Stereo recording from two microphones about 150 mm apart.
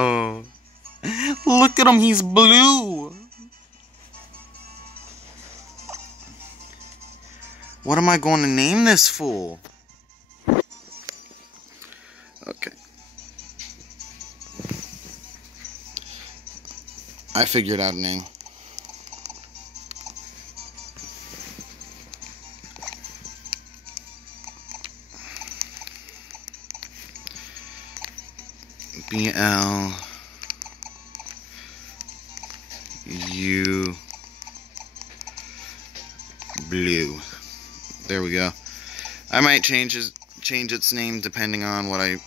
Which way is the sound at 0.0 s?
5° right (ahead or behind).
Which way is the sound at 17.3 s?
45° right (ahead or behind).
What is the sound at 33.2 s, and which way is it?
Mechanisms, centre (ahead or behind).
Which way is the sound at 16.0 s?
50° right (ahead or behind).